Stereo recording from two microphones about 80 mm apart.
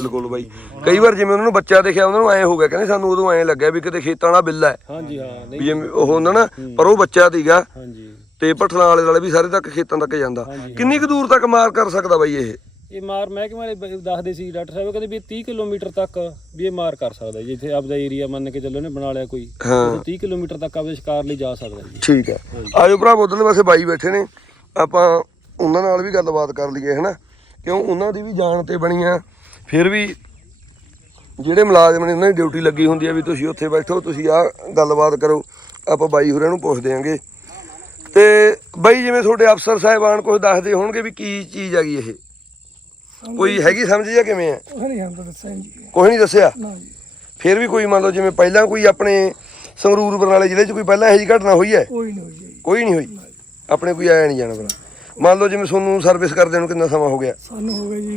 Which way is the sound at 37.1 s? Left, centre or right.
Right.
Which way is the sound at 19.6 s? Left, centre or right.
Centre.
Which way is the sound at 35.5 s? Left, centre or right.
Right.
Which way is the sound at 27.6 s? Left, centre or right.
Right.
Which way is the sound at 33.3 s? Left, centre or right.
Right.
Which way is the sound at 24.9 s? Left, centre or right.
Right.